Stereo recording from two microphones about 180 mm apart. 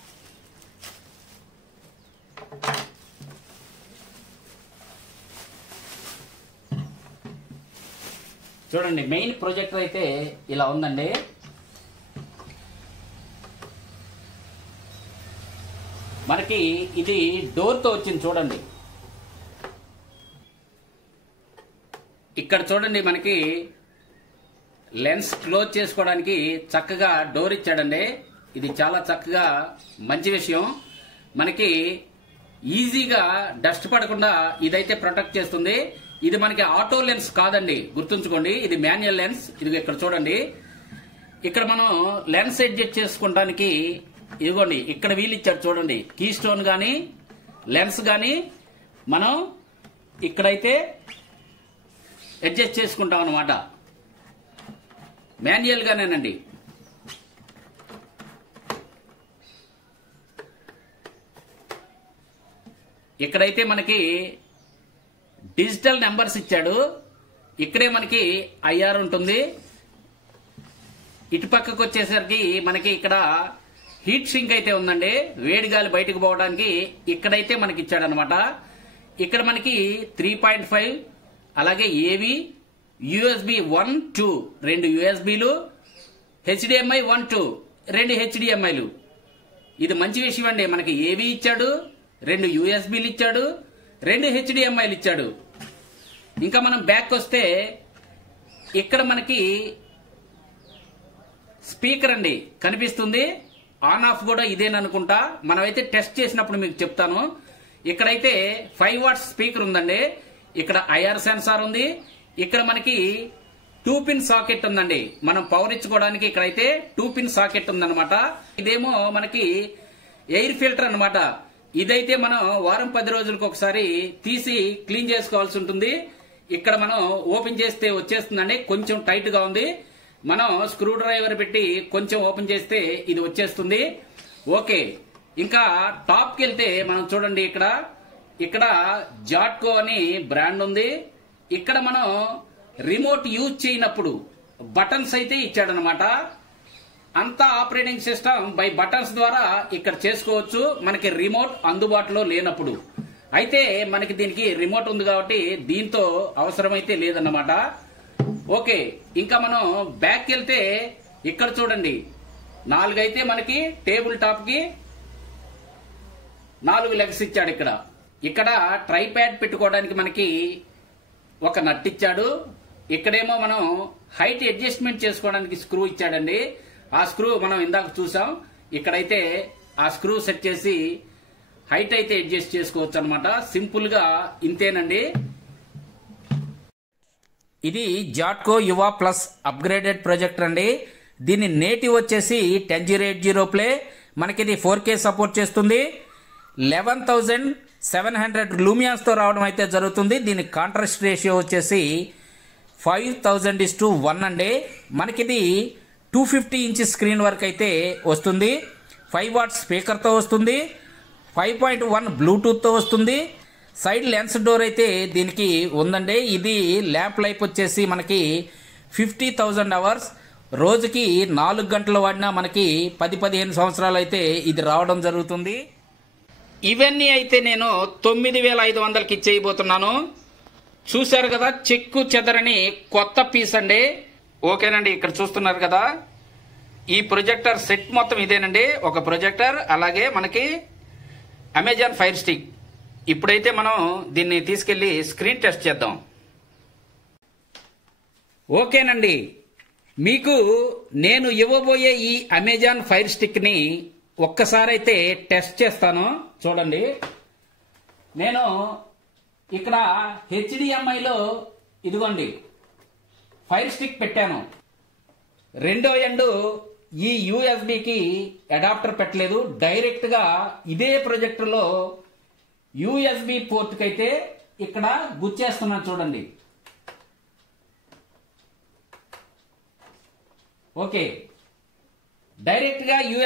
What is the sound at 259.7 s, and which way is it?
Speech, 35° left (ahead or behind).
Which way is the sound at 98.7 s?
60° left (ahead or behind).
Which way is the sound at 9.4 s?
30° left (ahead or behind).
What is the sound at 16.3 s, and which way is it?
Speech, 35° left (ahead or behind).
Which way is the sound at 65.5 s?
55° left (ahead or behind).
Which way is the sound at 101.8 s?
55° left (ahead or behind).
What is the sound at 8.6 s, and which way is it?
Speech, 50° left (ahead or behind).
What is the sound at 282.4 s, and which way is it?
Speech, 55° left (ahead or behind).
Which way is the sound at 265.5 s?
60° left (ahead or behind).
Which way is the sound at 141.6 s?
65° left (ahead or behind).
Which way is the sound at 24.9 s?
65° left (ahead or behind).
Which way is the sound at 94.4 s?
65° left (ahead or behind).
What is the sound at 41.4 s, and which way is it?
Speech, 60° left (ahead or behind).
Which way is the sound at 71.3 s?
60° left (ahead or behind).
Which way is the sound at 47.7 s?
55° left (ahead or behind).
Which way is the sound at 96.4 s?
60° left (ahead or behind).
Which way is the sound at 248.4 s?
60° left (ahead or behind).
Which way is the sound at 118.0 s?
65° left (ahead or behind).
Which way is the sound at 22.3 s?
70° left (ahead or behind).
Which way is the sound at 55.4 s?
65° left (ahead or behind).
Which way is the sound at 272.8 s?
50° left (ahead or behind).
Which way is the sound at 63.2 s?
60° left (ahead or behind).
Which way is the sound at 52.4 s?
55° left (ahead or behind).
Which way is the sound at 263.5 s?
35° left (ahead or behind).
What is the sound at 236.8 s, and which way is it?
Speech, 5° left (ahead or behind).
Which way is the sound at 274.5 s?
30° left (ahead or behind).